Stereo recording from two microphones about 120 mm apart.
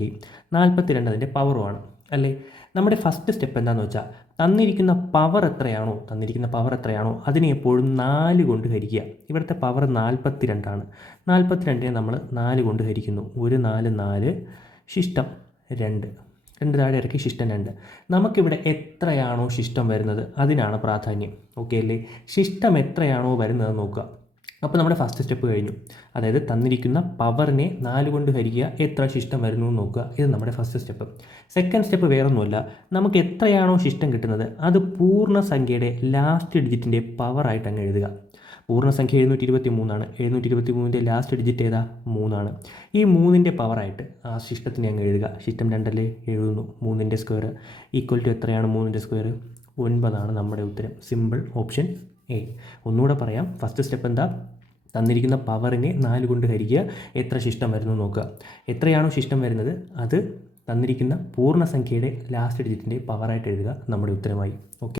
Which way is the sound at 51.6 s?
20° left (ahead or behind).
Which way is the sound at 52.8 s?
30° left (ahead or behind).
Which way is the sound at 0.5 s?
40° left (ahead or behind).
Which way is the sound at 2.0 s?
45° left (ahead or behind).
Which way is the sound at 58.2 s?
40° left (ahead or behind).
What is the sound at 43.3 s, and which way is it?
Speech, 35° left (ahead or behind).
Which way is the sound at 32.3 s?
45° left (ahead or behind).